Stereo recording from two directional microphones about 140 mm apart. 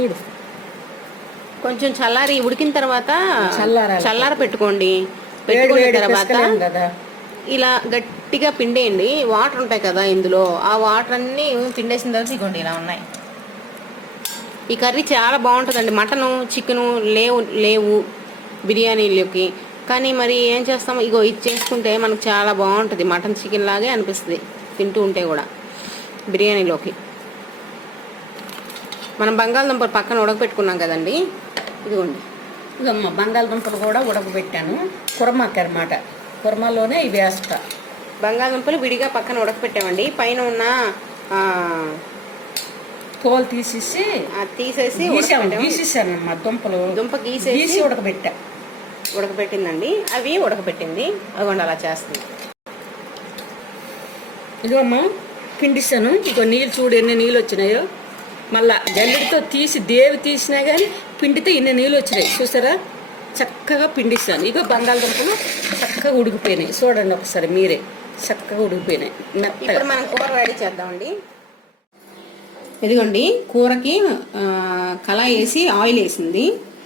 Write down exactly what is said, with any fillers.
కొంచెం చల్లారి ఉడికిన తర్వాత చల్లార పెట్టుకోండి. పెట్టుకున్న తర్వాత ఇలా గట్టిగా పిండేయండి. వాటర్ ఉంటాయి కదా ఇందులో, ఆ వాటర్ అన్నీ పిండేసిన తర్వాత ఇగోండి ఇలా ఉన్నాయి. ఈ కర్రీ చాలా బాగుంటుందండి. మటను చికెను లేవు లేవు బిర్యానీలోకి, కానీ మరి ఏం చేస్తాము, ఇగో ఇది చేసుకుంటే మనకు చాలా బాగుంటుంది. మటన్ చికెన్ లాగే అనిపిస్తుంది తింటూ ఉంటే కూడా బిర్యానీలోకి. మనం బంగాళదుంపలు పక్కన ఉడకపెట్టుకున్నాం కదండి, ఇదిగోండి ఇదమ్మా బంగాళదుంపలు కూడా ఉడకబెట్టాను. కుర్మాకి అనమాట, కుర్మాలోనే ఇవి వేస్తా. బంగాళదుంపలు విడిగా పక్కన ఉడకపెట్టామండి. పైన ఉన్న తోలు తీసేసి తీసేసి గీసేసాను అమ్మా. దుంపలు దుంప గీసేసి ఉడకబెట్టా ఉడకబెట్టిందండి. అవి ఉడకబెట్టింది అదిగోండి అలా చేస్తుంది. ఇదిగోమ్మా పిండిస్తాను. ఇంకో నీళ్ళు చూడు ఎన్ని నీళ్ళు వచ్చినాయో. మళ్ళా జల్లెడితో తీసి దేవి తీసినా కానీ పిండితే ఇన్ని నీళ్ళు వచ్చినాయి చూసారా. చక్కగా పిండిస్తాను. ఇగో బంగాళదుంపలు చక్కగా ఉడికిపోయినాయి. చూడండి ఒకసారి మీరే, చక్కగా ఉడికిపోయినాయి. ఇప్పుడు మనం కూర రెడీ చేద్దామండి. ఇదిగోండి కూరకి కళాయి వేసి ఆయిల్ వేసింది.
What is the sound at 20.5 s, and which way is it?
Speech, 15° right (ahead or behind).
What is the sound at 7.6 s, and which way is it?
A woman's voice, 15° right (ahead or behind).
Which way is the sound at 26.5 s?
15° right (ahead or behind).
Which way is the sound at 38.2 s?
15° right (ahead or behind).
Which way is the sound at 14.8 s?
20° right (ahead or behind).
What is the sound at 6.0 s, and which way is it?
Speech, 15° right (ahead or behind).